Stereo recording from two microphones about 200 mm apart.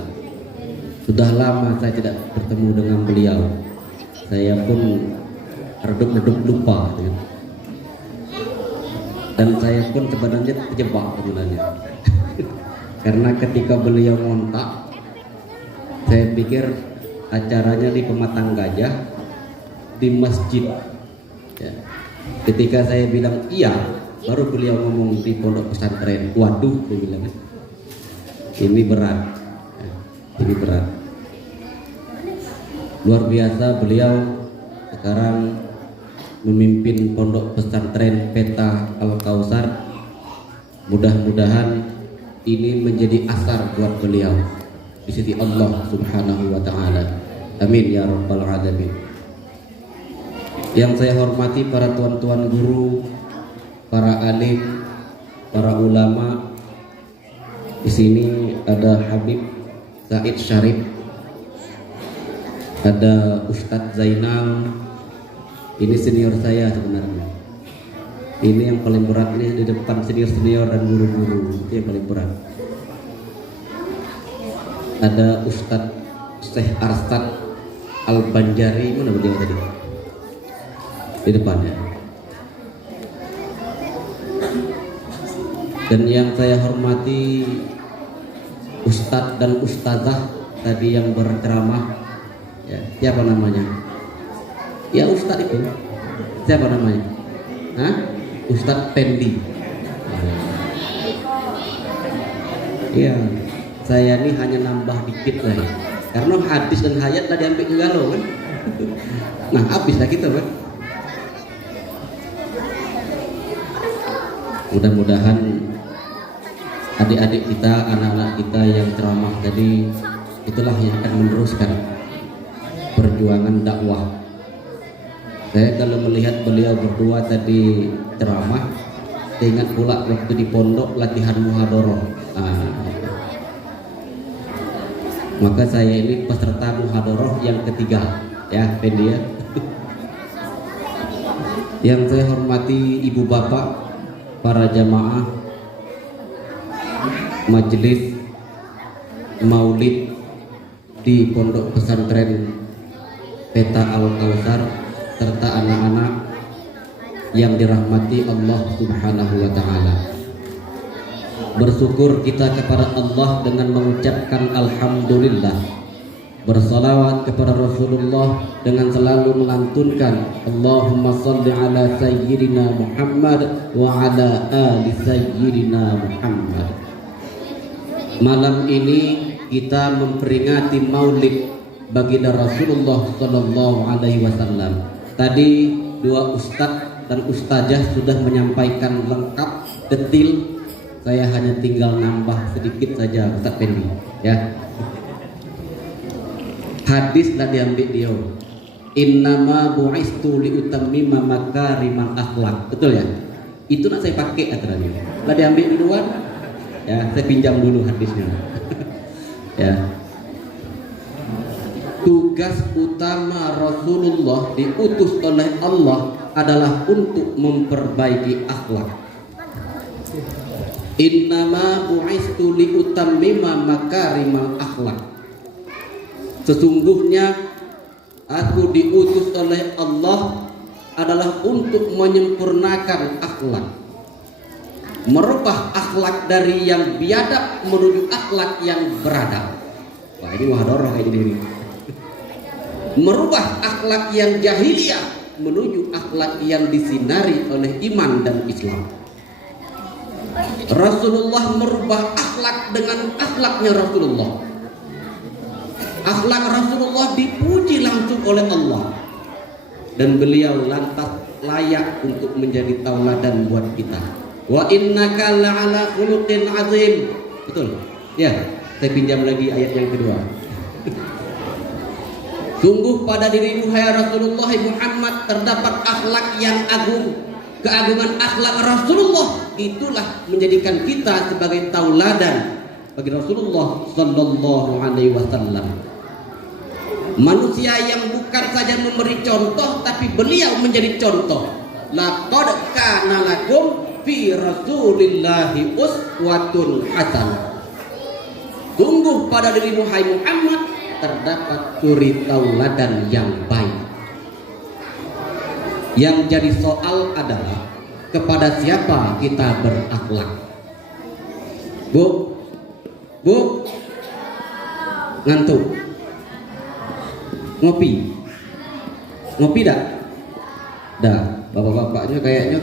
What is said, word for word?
Sudah lama saya tidak bertemu dengan beliau. Saya pun redup-redup lupa gitu. Dan saya pun sebenarnya terjebak sebenarnya. Karena ketika beliau ngontak, saya pikir acaranya di Pematang Gajah di masjid ya. Ketika saya bilang iya, baru beliau ngomong di pondok pesantren. Waduh, saya bilang ini berat ya, ini berat. Luar biasa beliau sekarang memimpin pondok pesantren Peta Al-Kausar. Mudah-mudahan ini menjadi asar buat beliau di sisi Allah Subhanahu wa taala. Amin ya rabbal alamin. Yang saya hormati para tuan-tuan guru, para alim, para ulama. Di sini ada Habib Said Syarif, ada Ustadz Zainal. Ini senior saya sebenarnya. Ini yang paling berat nih di depan senior-senior dan guru-guru, itu yang paling berat. Ada Ustadz Syekh Arstad Al-Banjari, mana beliau tadi? Di depannya. Dan yang saya hormati Ustadz dan Ustazah tadi yang berceramah, ya, siapa namanya? Ya Ustadz itu, siapa namanya? Hah? Ustadz Pendi. Iya, saya ini hanya nambah dikit lagi, karena hadis dan hayat tadi ambil galau kan. Nah habis lah kita kan. Mudah-mudahan adik-adik kita, anak-anak kita yang ceramah tadi, itulah yang akan meneruskan perjuangan dakwah. Saya kalau melihat beliau berdua tadi ceramah, saya ingat pula waktu di pondok latihan muhadharah. Nah, maka saya ini peserta muhadharah yang ketiga, ya, Pendi ya. Yang saya hormati ibu bapak, para jamaah majelis maulid di pondok pesantren Peta Al-Kausar, serta anak-anak yang dirahmati Allah Subhanahu wa taala. Bersyukur kita kepada Allah dengan mengucapkan alhamdulillah bersalawat kepada Rasulullah dengan selalu melantunkan Allahumma salli ala sayyidina Muhammad wa ala ali sayyidina Muhammad. Malam ini kita memperingati maulid baginda Rasulullah sallallahu alaihi wasallam. Tadi dua ustadz dan ustazah sudah menyampaikan lengkap, detil. Saya hanya tinggal nambah sedikit saja, Ustaz Pendi, ya. Hadis dah diambil dia. Innama bu'istu liutammima makarimal akhlak. Betul ya? Itu nak saya pakai aturannya. Lah diambil duluan. Ya, saya pinjam dulu hadisnya. Ya. Tugas utama Rasulullah diutus oleh Allah adalah untuk memperbaiki akhlak. Innama bu'istu liutammima makarimal akhlak. Sesungguhnya aku diutus oleh Allah adalah untuk menyempurnakan akhlak, merubah akhlak dari yang biadab menuju akhlak yang beradab. Wah, ini muhadharah kayak gini. Merubah akhlak yang jahiliyah menuju akhlak yang disinari oleh iman dan Islam. Rasulullah merubah akhlak dengan akhlaknya Rasulullah. Akhlak Rasulullah dipuji langsung oleh Allah, dan beliau lantas layak untuk menjadi tauladan buat kita. Wa innaka la'ala khuluqin azim. Betul? Ya, saya pinjam lagi ayat yang kedua. Sungguh pada dirimu hai Rasulullah Muhammad terdapat akhlak yang agung. Keagungan akhlak Rasulullah itulah menjadikan kita sebagai tauladan bagi Rasulullah sallallahu alaihi wasallam. Manusia yang bukan saja memberi contoh, tapi beliau menjadi contoh. Laqad kana lakum fi Rasulillahi uswatun hasanah. Sungguh pada dirimu hai Muhammad terdapat suri tauladan yang baik. Yang jadi soal adalah kepada siapa kita berakhlak. Bu, bu, ngantuk. Ngopi, ngopi dah, dah. Bapak-bapaknya kayaknya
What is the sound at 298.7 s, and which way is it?
Speech, 50° left (ahead or behind).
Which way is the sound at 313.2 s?
55° left (ahead or behind).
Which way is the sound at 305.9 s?
50° left (ahead or behind).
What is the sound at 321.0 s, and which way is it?
A man's voice, 55° left (ahead or behind).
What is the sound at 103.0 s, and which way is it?
A man's voice, 50° left (ahead or behind).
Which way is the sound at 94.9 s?
55° left (ahead or behind).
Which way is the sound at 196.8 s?
50° left (ahead or behind).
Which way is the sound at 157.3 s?
50° left (ahead or behind).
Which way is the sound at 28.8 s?
50° left (ahead or behind).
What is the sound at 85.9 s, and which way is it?
A man's voice, 50° left (ahead or behind).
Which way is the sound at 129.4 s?
50° left (ahead or behind).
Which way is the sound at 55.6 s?
50° left (ahead or behind).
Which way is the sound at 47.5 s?
50° left (ahead or behind).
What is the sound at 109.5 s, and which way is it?
A man's voice, 50° left (ahead or behind).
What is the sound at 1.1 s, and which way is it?
A man's voice, 50° left (ahead or behind).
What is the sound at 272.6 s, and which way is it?
A man's voice, 50° left (ahead or behind).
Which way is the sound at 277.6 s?
50° left (ahead or behind).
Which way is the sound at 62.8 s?
50° left (ahead or behind).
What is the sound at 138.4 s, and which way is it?
A man's voice, 55° left (ahead or behind).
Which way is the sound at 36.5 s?
55° left (ahead or behind).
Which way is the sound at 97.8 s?
55° left (ahead or behind).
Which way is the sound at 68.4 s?
50° left (ahead or behind).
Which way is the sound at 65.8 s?
50° left (ahead or behind).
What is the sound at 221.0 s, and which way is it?
A man's voice, 50° left (ahead or behind).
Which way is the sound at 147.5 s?
50° left (ahead or behind).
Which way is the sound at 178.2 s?
50° left (ahead or behind).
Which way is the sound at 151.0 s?
50° left (ahead or behind).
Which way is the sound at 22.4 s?
50° left (ahead or behind).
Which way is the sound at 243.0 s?
50° left (ahead or behind).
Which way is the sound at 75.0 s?
50° left (ahead or behind).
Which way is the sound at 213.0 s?
50° left (ahead or behind).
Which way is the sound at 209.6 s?
55° left (ahead or behind).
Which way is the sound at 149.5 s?
50° left (ahead or behind).